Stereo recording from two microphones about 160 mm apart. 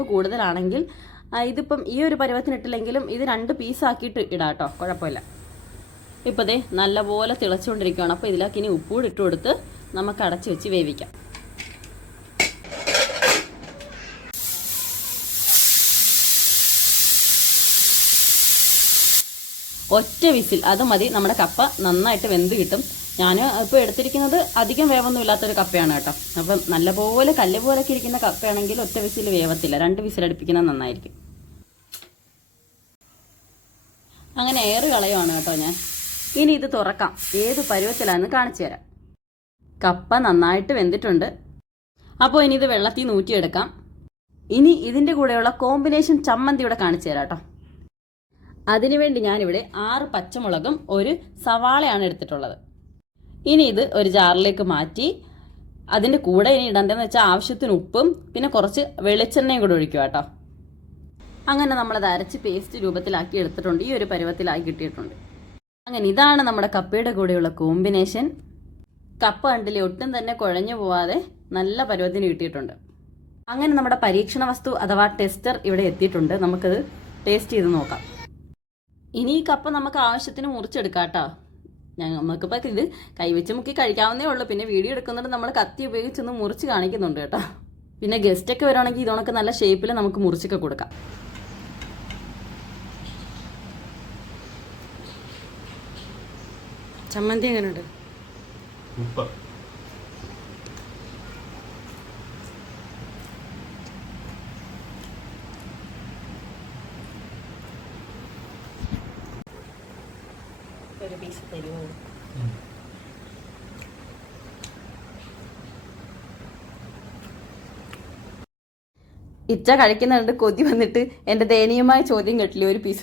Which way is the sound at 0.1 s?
20° left (ahead or behind).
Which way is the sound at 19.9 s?
40° left (ahead or behind).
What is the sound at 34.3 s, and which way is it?
Speech, 35° left (ahead or behind).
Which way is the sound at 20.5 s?
40° left (ahead or behind).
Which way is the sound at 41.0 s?
20° left (ahead or behind).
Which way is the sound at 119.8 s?
20° left (ahead or behind).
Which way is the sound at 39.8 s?
20° left (ahead or behind).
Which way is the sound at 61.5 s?
20° left (ahead or behind).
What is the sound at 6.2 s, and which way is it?
A woman's voice, 35° left (ahead or behind).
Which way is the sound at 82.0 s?
25° left (ahead or behind).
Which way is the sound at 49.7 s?
35° left (ahead or behind).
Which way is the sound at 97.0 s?
25° right (ahead or behind).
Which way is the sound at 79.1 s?
25° left (ahead or behind).